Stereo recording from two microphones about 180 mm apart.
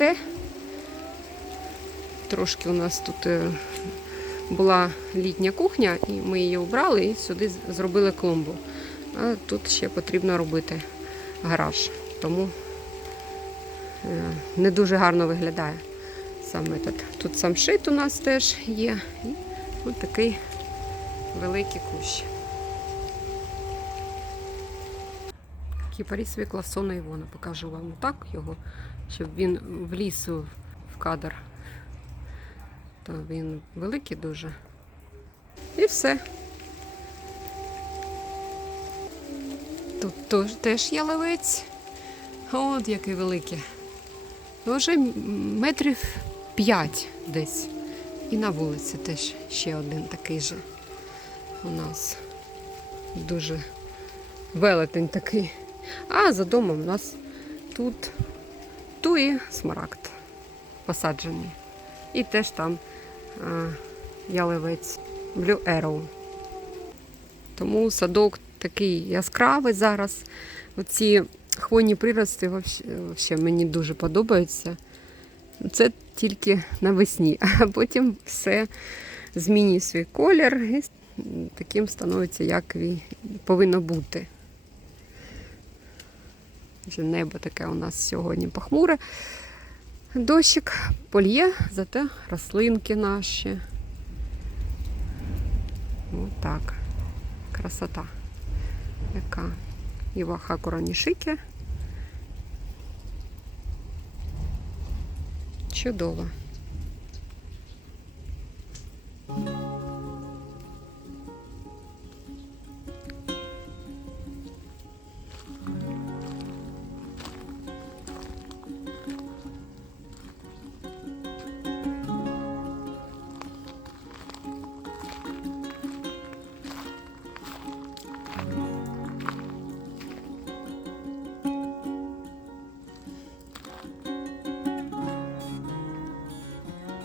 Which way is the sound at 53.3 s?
5° right (ahead or behind).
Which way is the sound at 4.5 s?
10° right (ahead or behind).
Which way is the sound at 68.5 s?
5° right (ahead or behind).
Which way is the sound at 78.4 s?
10° right (ahead or behind).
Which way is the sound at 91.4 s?
20° right (ahead or behind).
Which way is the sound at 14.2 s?
15° right (ahead or behind).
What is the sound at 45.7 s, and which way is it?
A woman's voice, 10° right (ahead or behind).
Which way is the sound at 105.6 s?
5° right (ahead or behind).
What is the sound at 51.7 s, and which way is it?
Speech, centre (ahead or behind).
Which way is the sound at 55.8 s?
Centre (ahead or behind).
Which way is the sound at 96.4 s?
10° right (ahead or behind).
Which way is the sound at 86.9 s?
5° right (ahead or behind).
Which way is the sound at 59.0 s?
10° right (ahead or behind).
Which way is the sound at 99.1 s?
10° right (ahead or behind).